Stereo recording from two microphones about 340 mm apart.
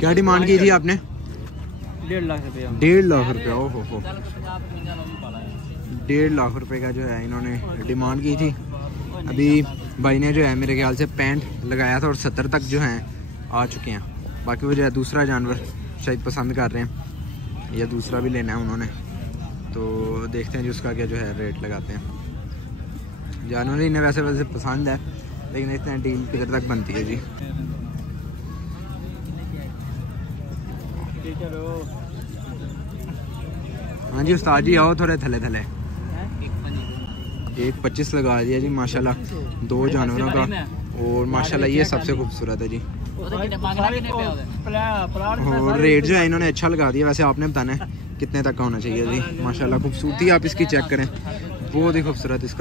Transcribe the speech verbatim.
क्या डिमांड की थी आपने? डेढ़ लाख रुपया। डेढ़ लाख रुपया, ओहो हो, डेढ़ लाख रुपए का जो है इन्होंने डिमांड की थी। अभी भाई ने जो है मेरे ख्याल से पैंट लगाया था और सत्तर तक जो है आ चुके हैं। बाकी वो जो है दूसरा जानवर शायद पसंद कर रहे हैं या दूसरा भी लेना है उन्होंने, तो देखते हैं जो उसका क्या जो है रेट लगाते हैं। जानवर इन्हें वैसे वैसे पसंद है, लेकिन देखते हैं डील किधर तक बनती है जी। हाँ जी उस्ताद जी आओ थोड़े थले थले। एक पच्चीस लगा दिया जी माशाल्लाह दो जानवरों का, और माशाल्लाह ये सबसे खूबसूरत है जी। और रेट जो है इन्होंने अच्छा लगा दिया। वैसे आपने बताना है कितने तक का होना चाहिए जी। माशाल्लाह खूबसूरती आप इसकी चेक करें, बहुत ही खूबसूरत इसका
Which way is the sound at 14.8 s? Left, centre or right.
Centre.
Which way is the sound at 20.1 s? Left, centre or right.
Centre.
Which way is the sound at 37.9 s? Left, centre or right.
Centre.